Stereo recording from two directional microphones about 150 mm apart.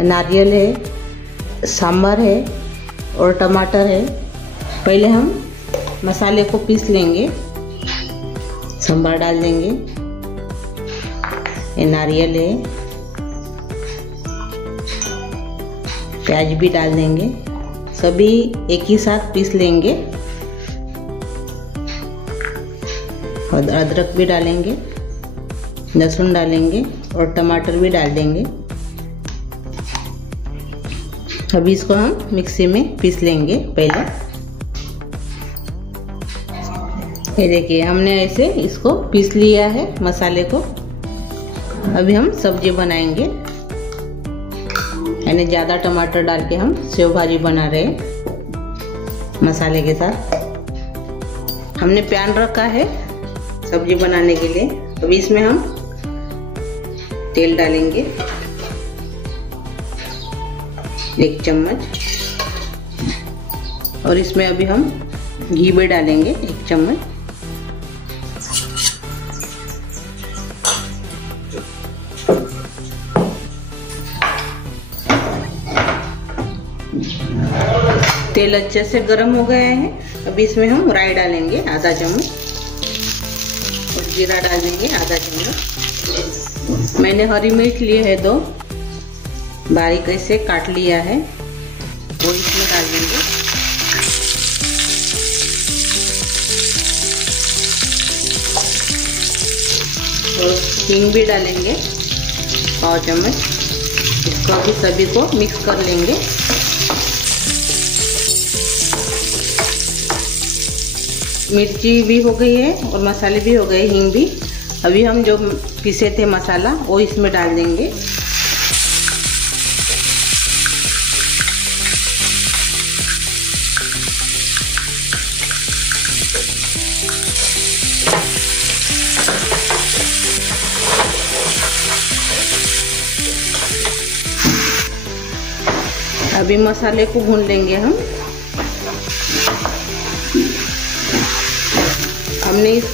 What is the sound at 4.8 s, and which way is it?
A woman's voice, 40° left (ahead or behind).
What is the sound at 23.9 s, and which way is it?
Speech, 55° left (ahead or behind).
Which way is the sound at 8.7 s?
45° left (ahead or behind).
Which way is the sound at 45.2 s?
50° left (ahead or behind).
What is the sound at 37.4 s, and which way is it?
A woman's voice, 50° left (ahead or behind).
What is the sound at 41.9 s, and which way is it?
Speech, 65° left (ahead or behind).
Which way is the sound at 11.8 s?
45° left (ahead or behind).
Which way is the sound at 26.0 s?
50° left (ahead or behind).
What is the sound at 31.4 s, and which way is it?
Speech, 60° left (ahead or behind).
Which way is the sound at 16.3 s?
45° left (ahead or behind).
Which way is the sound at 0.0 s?
20° left (ahead or behind).